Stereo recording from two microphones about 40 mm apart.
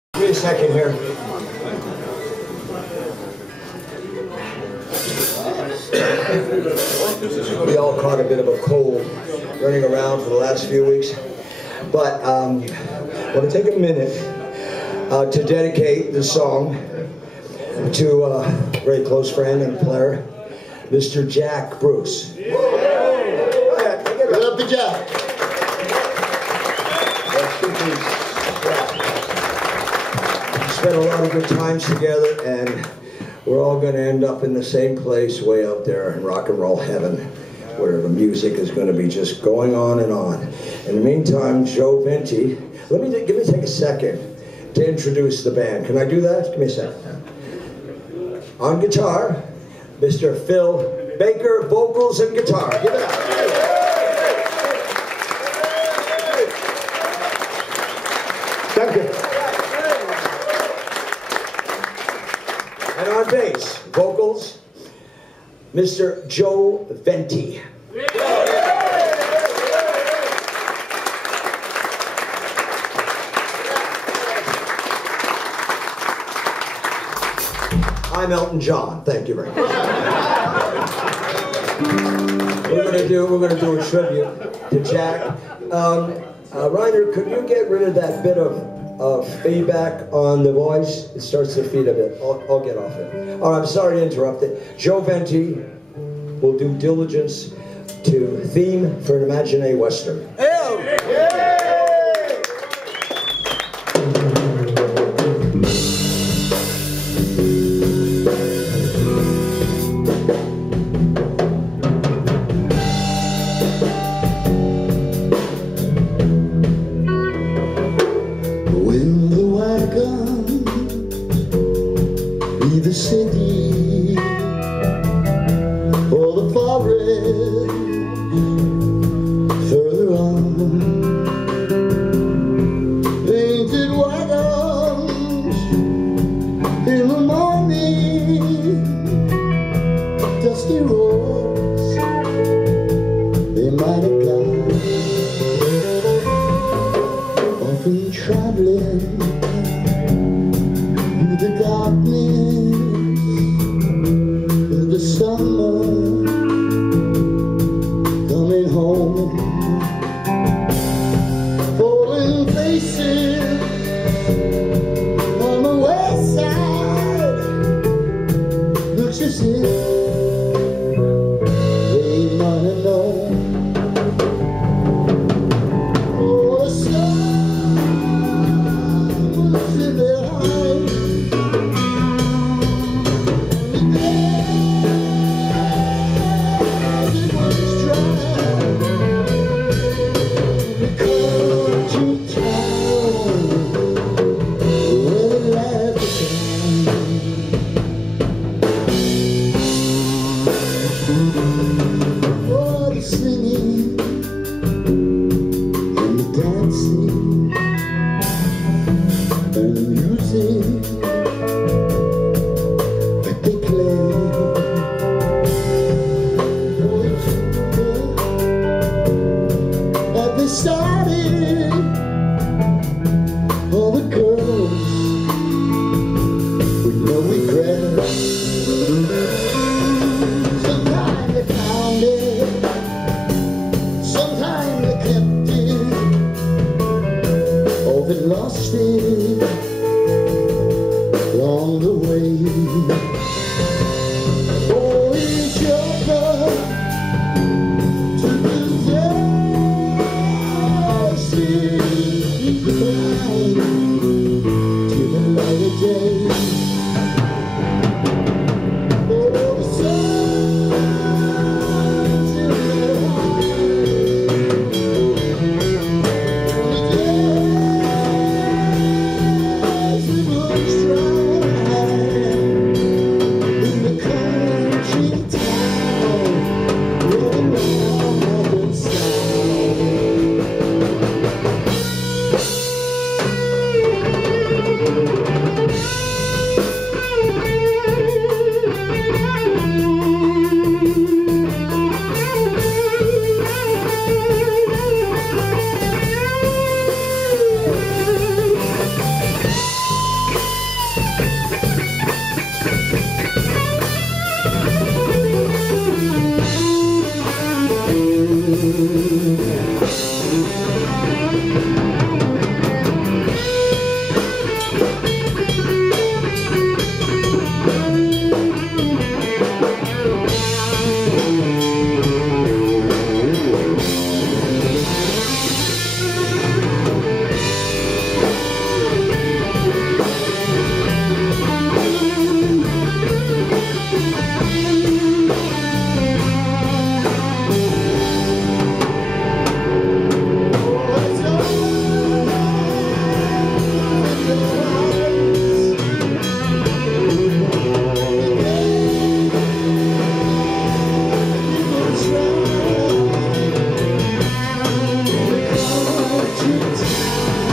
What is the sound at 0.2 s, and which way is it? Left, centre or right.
Speech, centre.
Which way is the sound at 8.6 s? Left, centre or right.
Centre.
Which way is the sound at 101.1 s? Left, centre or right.
Centre.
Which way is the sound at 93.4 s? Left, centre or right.
Centre.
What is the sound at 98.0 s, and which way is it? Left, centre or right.
A man's voice, centre.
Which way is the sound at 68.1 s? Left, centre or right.
Centre.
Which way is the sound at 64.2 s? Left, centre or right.
Centre.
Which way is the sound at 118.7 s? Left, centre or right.
Centre.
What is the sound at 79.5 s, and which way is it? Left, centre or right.
A man's voice, centre.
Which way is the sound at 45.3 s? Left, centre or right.
Centre.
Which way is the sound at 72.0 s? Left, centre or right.
Centre.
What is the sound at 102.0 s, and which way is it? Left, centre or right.
Clapping, centre.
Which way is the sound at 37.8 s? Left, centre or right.
Centre.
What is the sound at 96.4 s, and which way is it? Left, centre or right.
A man's voice, centre.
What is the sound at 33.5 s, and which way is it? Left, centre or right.
A man's voice, centre.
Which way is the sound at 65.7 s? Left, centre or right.
Centre.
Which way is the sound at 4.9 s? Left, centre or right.
Centre.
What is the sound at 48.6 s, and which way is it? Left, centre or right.
A man's voice, centre.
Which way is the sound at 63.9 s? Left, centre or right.
Centre.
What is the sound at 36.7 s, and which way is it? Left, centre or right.
Speech, centre.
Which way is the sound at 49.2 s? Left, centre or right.
Centre.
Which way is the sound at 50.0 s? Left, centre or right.
Centre.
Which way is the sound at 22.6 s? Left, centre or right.
Centre.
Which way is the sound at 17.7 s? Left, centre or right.
Centre.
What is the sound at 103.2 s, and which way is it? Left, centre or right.
Music, centre.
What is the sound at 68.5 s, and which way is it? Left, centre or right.
Applause, centre.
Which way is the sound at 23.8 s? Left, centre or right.
Centre.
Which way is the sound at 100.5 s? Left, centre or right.
Centre.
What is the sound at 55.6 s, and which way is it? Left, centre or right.
Applause, centre.